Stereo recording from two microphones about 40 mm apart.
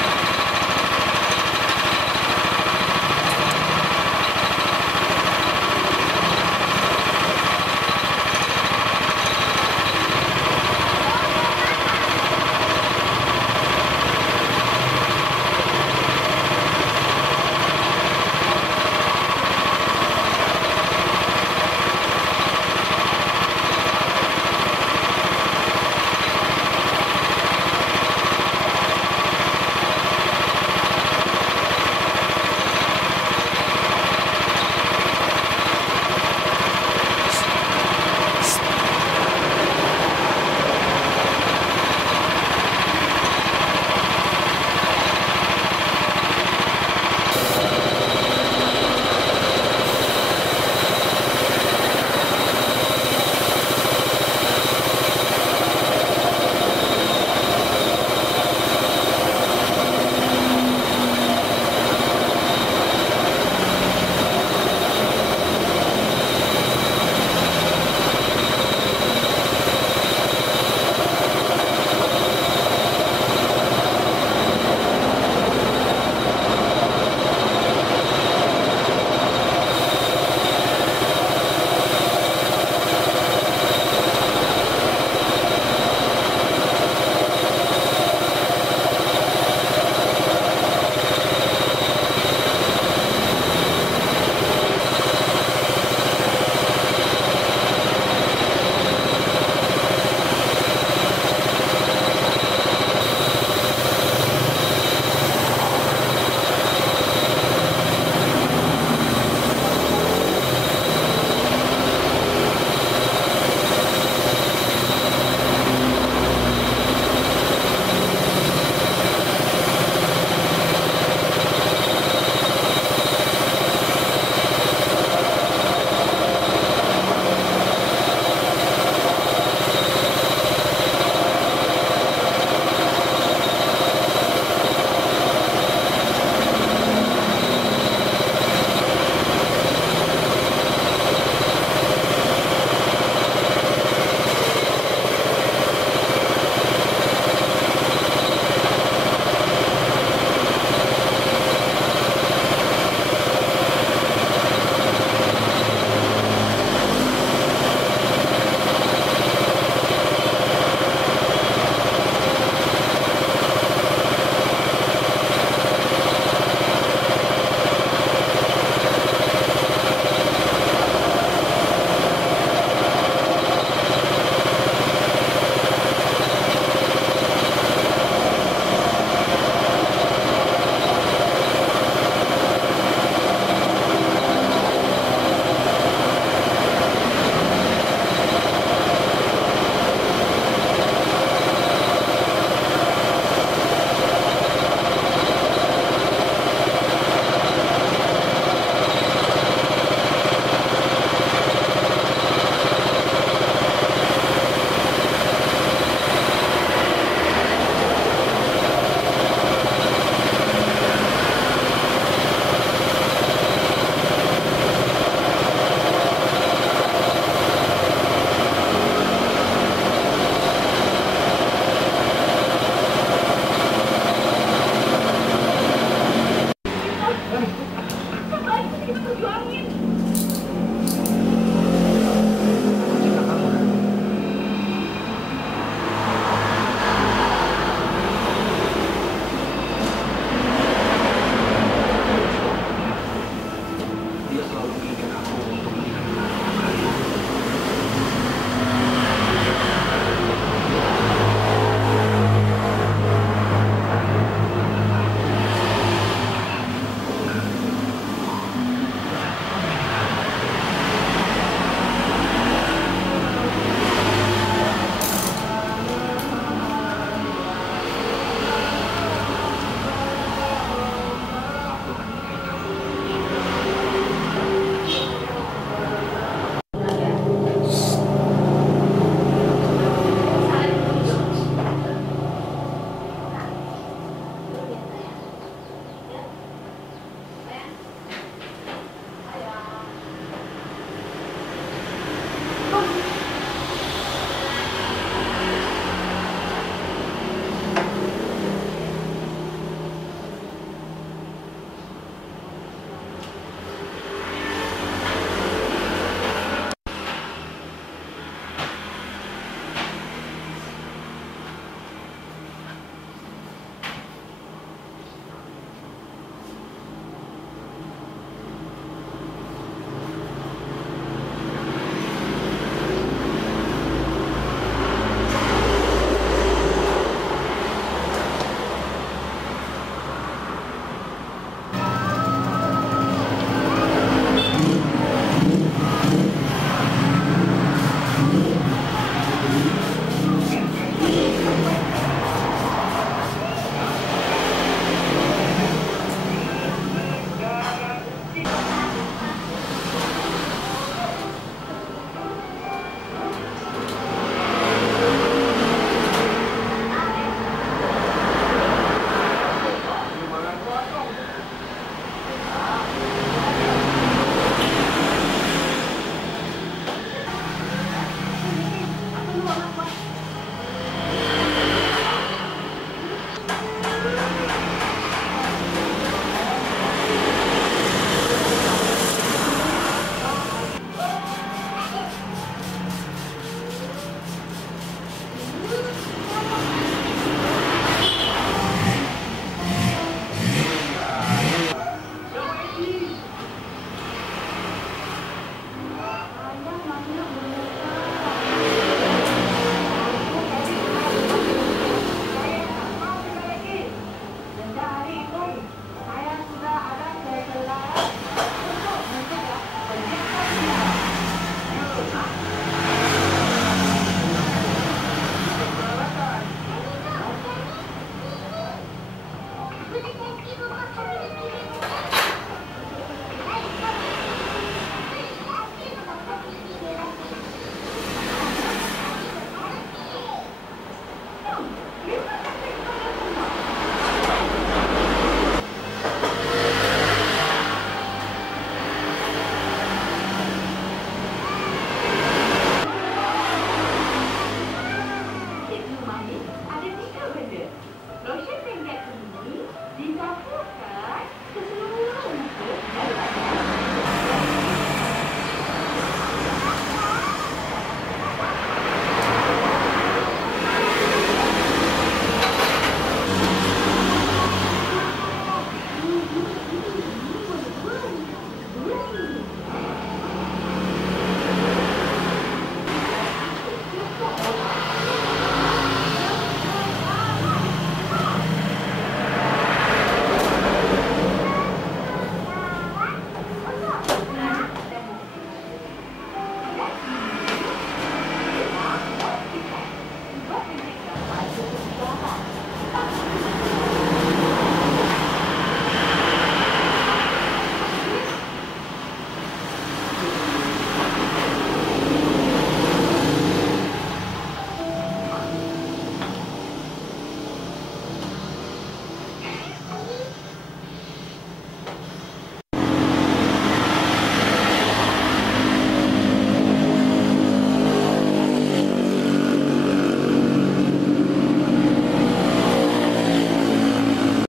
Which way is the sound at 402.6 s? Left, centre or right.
Centre.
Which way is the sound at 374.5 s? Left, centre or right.
Centre.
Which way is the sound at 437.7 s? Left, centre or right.
Centre.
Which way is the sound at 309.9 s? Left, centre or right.
Centre.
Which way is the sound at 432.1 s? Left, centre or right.
Centre.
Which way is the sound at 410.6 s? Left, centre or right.
Centre.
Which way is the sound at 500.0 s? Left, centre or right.
Centre.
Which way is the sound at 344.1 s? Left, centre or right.
Centre.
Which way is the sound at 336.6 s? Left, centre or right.
Centre.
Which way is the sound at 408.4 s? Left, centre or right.
Centre.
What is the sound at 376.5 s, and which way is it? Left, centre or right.
Vehicle, centre.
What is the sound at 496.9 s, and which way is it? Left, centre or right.
Vehicle, left.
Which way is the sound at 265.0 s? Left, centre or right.
Centre.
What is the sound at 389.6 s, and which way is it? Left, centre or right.
Vehicle, centre.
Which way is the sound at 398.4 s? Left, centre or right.
Left.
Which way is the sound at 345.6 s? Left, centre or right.
Centre.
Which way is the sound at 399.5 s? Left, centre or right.
Centre.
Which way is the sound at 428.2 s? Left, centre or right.
Centre.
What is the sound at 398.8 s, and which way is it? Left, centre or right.
Music, centre.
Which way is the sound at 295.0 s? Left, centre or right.
Centre.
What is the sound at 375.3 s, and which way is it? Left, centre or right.
Music, centre.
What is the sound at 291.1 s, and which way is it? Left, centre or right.
Vehicle, centre.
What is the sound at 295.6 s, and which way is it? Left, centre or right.
Vehicle, centre.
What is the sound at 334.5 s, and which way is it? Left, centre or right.
Vehicle, centre.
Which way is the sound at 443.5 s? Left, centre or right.
Centre.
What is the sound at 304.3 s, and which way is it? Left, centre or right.
Vehicle, centre.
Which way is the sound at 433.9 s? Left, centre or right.
Left.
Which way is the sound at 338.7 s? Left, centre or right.
Centre.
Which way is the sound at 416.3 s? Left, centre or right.
Centre.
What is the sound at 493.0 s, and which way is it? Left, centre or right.
Train, centre.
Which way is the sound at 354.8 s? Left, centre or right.
Centre.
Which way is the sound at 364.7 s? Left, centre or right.
Centre.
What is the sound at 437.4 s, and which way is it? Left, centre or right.
Vehicle, left.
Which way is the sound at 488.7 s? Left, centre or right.
Centre.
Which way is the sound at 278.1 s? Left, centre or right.
Centre.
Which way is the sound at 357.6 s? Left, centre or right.
Centre.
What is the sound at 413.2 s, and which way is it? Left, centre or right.
Vehicle, centre.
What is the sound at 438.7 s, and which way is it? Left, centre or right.
Vehicle, centre.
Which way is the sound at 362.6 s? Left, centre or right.
Centre.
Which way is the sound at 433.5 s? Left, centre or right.
Left.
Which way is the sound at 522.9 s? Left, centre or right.
Centre.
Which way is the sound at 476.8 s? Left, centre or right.
Centre.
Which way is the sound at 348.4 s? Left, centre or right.
Centre.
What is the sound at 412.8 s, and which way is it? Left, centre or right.
Vehicle, left.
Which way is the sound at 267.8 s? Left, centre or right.
Centre.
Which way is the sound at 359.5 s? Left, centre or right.
Left.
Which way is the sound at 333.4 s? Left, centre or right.
Centre.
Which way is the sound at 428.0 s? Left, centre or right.
Centre.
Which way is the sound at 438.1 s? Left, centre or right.
Centre.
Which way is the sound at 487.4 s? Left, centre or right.
Centre.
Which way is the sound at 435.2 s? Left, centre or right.
Centre.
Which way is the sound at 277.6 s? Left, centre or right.
Left.